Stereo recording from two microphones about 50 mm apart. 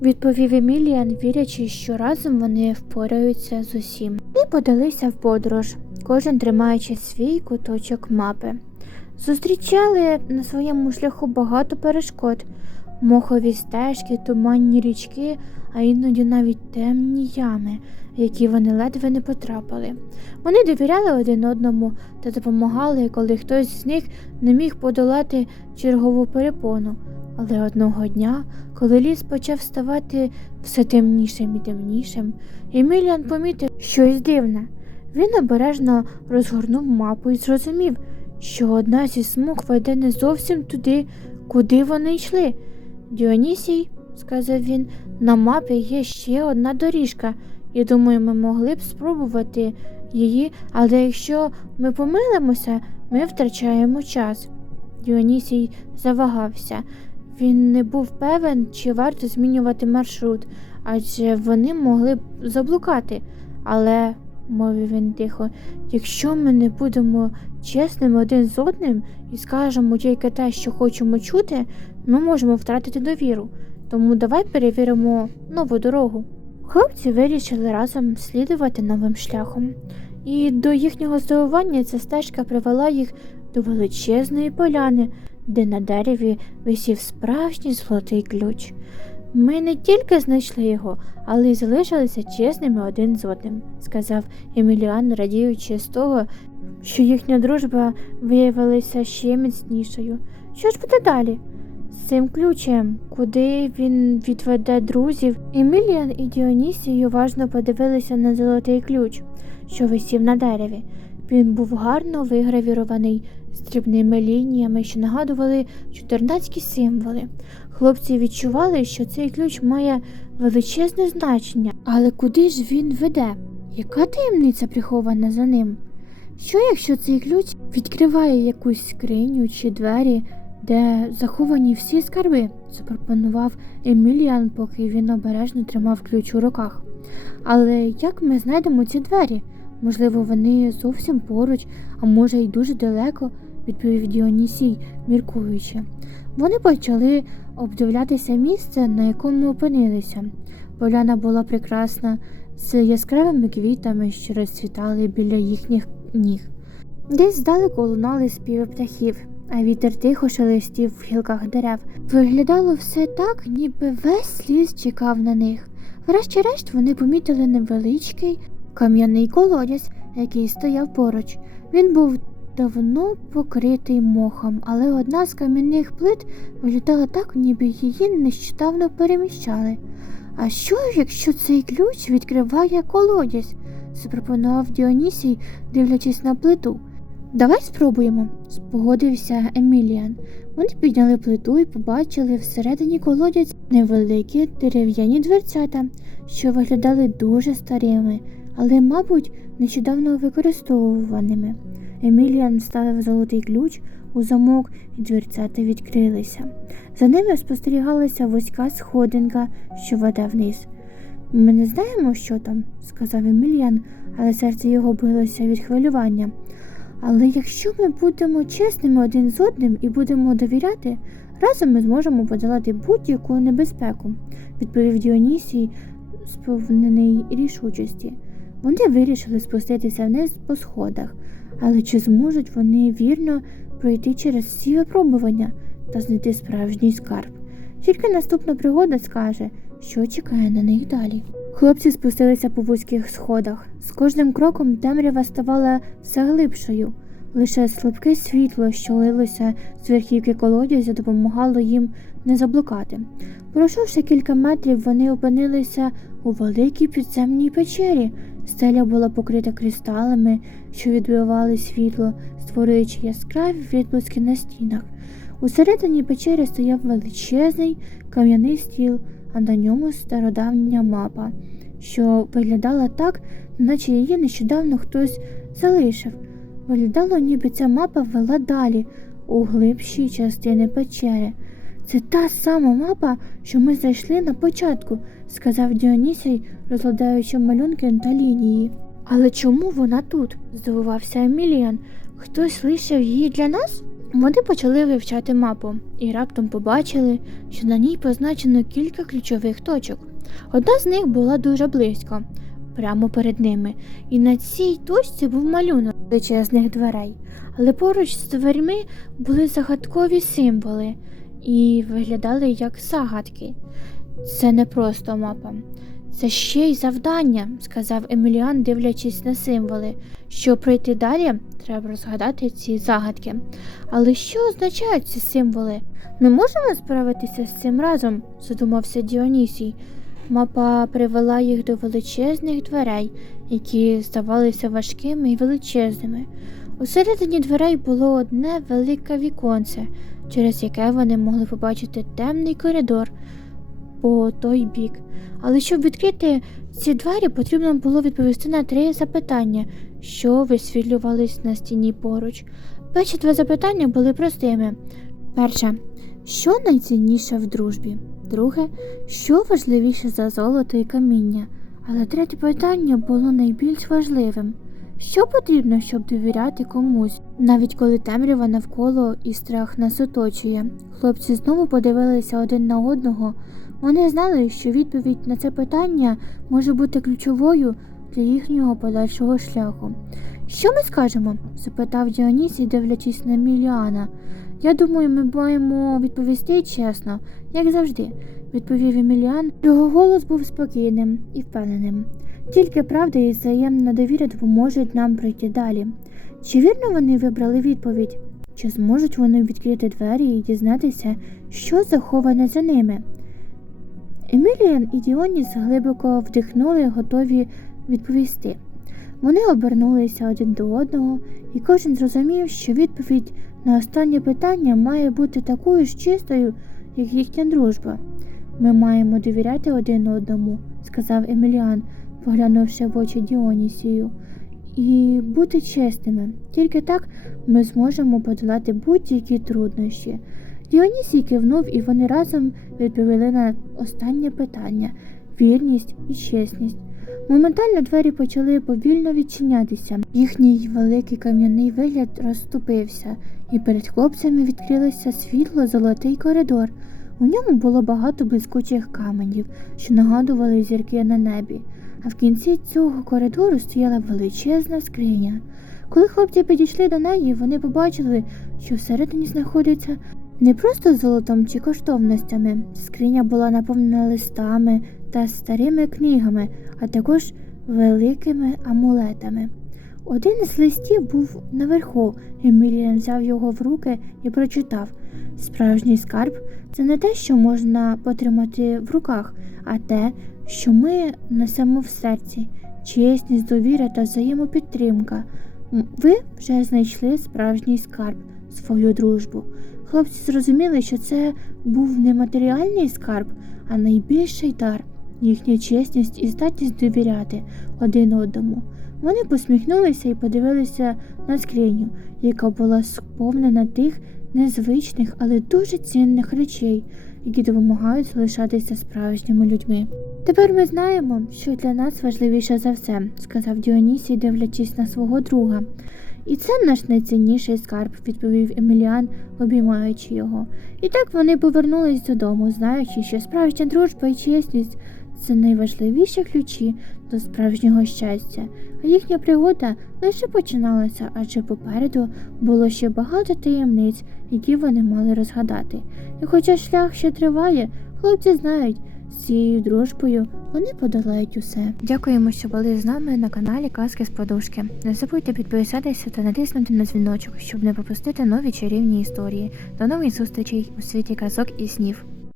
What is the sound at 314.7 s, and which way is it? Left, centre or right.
A woman's voice, centre.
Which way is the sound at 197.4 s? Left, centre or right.
Left.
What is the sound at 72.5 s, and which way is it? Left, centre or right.
A woman's voice, centre.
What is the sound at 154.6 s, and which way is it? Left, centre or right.
A woman's voice, left.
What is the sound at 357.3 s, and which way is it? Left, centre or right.
A woman's voice, left.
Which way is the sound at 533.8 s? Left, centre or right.
Left.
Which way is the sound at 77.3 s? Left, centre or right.
Centre.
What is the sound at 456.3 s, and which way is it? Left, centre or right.
Speech, left.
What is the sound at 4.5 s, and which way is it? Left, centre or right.
A woman's voice, left.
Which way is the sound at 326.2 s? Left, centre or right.
Left.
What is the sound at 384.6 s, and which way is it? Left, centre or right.
A woman's voice, left.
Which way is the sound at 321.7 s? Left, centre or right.
Right.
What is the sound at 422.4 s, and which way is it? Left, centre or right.
A woman's voice, left.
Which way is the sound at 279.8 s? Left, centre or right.
Left.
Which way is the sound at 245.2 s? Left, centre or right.
Left.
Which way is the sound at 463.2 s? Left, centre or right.
Right.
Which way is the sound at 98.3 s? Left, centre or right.
Left.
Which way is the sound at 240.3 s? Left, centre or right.
Left.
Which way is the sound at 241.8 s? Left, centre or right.
Right.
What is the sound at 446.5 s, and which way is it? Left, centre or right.
A woman's voice, right.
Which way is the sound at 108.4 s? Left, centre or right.
Left.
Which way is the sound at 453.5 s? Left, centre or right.
Left.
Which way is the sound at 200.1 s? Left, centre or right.
Right.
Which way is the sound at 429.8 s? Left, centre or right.
Left.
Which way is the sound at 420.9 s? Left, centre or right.
Left.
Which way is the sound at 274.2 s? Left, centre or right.
Centre.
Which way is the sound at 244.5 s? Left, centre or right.
Right.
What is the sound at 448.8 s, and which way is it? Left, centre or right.
A woman's voice, right.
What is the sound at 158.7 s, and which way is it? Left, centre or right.
A woman's voice, left.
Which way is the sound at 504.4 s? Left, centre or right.
Centre.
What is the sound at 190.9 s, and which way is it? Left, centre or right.
Speech, centre.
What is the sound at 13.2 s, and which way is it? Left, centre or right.
A woman's voice, centre.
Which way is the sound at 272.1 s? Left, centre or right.
Left.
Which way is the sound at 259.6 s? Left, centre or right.
Left.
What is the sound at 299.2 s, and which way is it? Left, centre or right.
A woman's voice, centre.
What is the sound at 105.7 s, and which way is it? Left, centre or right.
A woman's voice, left.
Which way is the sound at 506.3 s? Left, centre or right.
Left.